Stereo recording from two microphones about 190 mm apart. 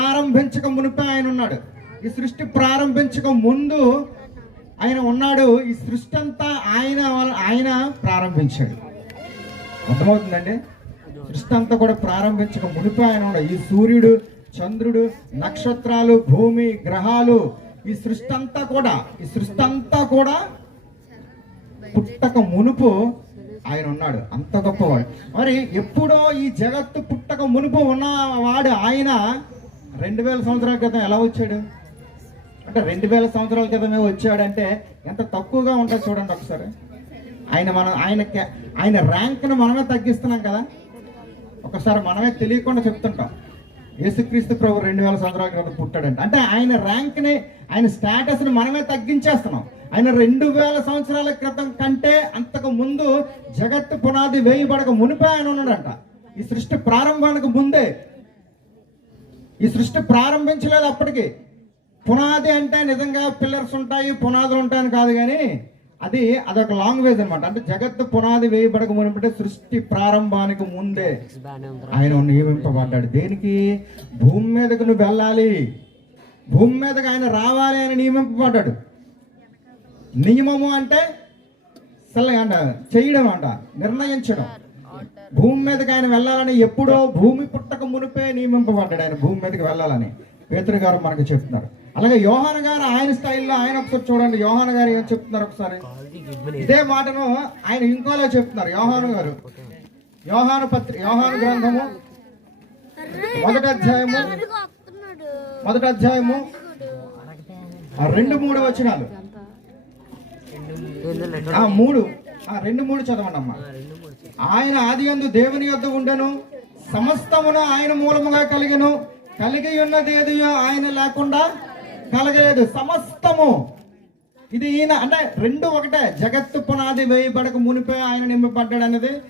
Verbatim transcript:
ప్రారంభించక మునిపే ఆయన ఉన్నాడు. ఈ సృష్టి ప్రారంభించక ముందు ఆయన ఉన్నాడు. ఈ సృష్టి అంతా ఆయన ఆయన ప్రారంభించాడు. అర్థమవుతుందండి? సృష్టి అంతా కూడా ప్రారంభించక మునిపే ఆయన ఉన్నాడు. ఈ సూర్యుడు, చంద్రుడు, నక్షత్రాలు, భూమి, గ్రహాలు, ఈ సృష్టి అంతా కూడా ఈ సృష్టి అంతా కూడా పుట్టక మునుపు ఆయన ఉన్నాడు. అంత గొప్పవాడు. మరి ఎప్పుడో ఈ జగత్తు పుట్టక మునుపు ఉన్నవాడు ఆయన రెండు వేల సంవత్సరాల క్రితం ఎలా వచ్చాడు అంటే రెండు వేల సంవత్సరాల క్రితమే వచ్చాడంటే ఎంత తక్కువగా ఉంటుంది చూడండి ఒకసారి. ఆయన మనం ఆయన ఆయన ర్యాంక్ను మనమే తగ్గిస్తున్నాం కదా. ఒకసారి మనమే తెలియకుండా చెప్తుంటాం యేసుక్రీస్తు ప్రభు రెండు వేల సంవత్సరాల క్రితం పుట్టాడంట అంటే ఆయన ర్యాంక్ని, ఆయన స్టేటస్ని మనమే తగ్గించేస్తున్నాం. ఆయన రెండు వేల సంవత్సరాల క్రితం కంటే అంతకు ముందు జగత్తు పునాది వేయబడక మునిపే ఆయన ఉన్నాడంట. ఈ సృష్టి ప్రారంభానికి ముందే. ఈ సృష్టి ప్రారంభించలేదు అప్పటికి. పునాది అంటే నిజంగా పిల్లర్స్ ఉంటాయి, పునాదులు ఉంటాయని కాదు, కానీ అది అదొక లాంగ్వేజ్ అనమాట. అంటే జగత్తు పునాది వేయబడక మునిపే సృష్టి ప్రారంభానికి ముందే ఆయన నియమింపబడ్డాడు. దేనికి? భూమి మీదకు నువ్వు వెళ్ళాలి, భూమి మీదకి ఆయన రావాలి అని నియమింపబడ్డాడు. నియమము అంటే సెల అంట చేయడం అంట నిర్ణయించడం. భూమి మీదకి ఆయన వెళ్ళాలని ఎప్పుడో భూమి పుట్టక మునిపే నియమింపబడ్డాడు ఆయన భూమి మీదకి వెళ్ళాలని పేతురు గారు మనకు చెప్తున్నారు. అలాగే యోహాను గారు ఆయన స్టైల్లో ఆయన ఒకసారి చూడండి. యోహాను గారు ఏం చెప్తున్నారు ఒకసారి ఇదే మాటను ఆయన ఇంకోలా చెప్తున్నారు. యోహాను గారు యోహాను పత్రి యోహాను గ్రంథము మొదటి అధ్యాయము మొదటి అధ్యాయము రెండు మూడు వచనాలు మూడు రెండు మూడు చదవండి అమ్మా. ఆయన ఆది యందు దేవుని యొద్ద ఉండెను, సమస్తమును ఆయన మూలముగా కలిగెను, కలిగి ఉన్నది ఏది ఆయన లేకుండా కలగలేదు. సమస్తము ఇది ఈయన అంటే రెండు ఒకటే. జగత్తు పునాది వేయబడక మునిపే ఆయన నింపబడ్డాడు అనేది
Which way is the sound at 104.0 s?
60° left (ahead or behind).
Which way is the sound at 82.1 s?
35° left (ahead or behind).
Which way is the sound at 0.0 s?
35° left (ahead or behind).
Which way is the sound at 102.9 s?
60° left (ahead or behind).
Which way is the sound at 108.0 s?
35° left (ahead or behind).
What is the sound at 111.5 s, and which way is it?
A man's voice, 40° left (ahead or behind).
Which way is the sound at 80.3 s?
35° left (ahead or behind).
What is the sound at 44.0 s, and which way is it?
A man's voice, 35° left (ahead or behind).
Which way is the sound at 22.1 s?
35° left (ahead or behind).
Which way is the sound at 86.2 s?
35° left (ahead or behind).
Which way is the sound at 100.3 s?
35° left (ahead or behind).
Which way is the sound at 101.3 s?
60° left (ahead or behind).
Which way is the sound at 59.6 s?
35° left (ahead or behind).